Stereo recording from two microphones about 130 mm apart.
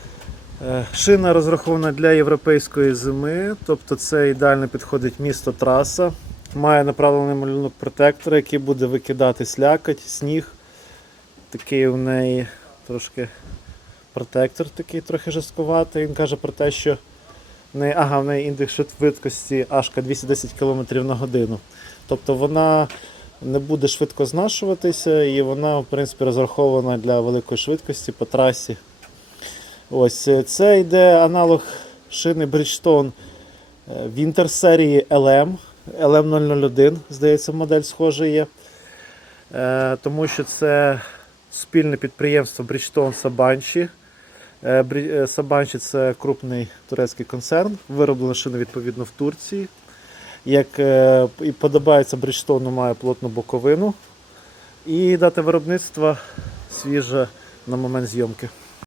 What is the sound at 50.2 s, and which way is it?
Speech, 30° left (ahead or behind).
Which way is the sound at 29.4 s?
40° left (ahead or behind).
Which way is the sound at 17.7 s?
15° left (ahead or behind).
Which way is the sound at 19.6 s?
20° left (ahead or behind).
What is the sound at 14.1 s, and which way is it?
Speech, 30° left (ahead or behind).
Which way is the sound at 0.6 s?
25° left (ahead or behind).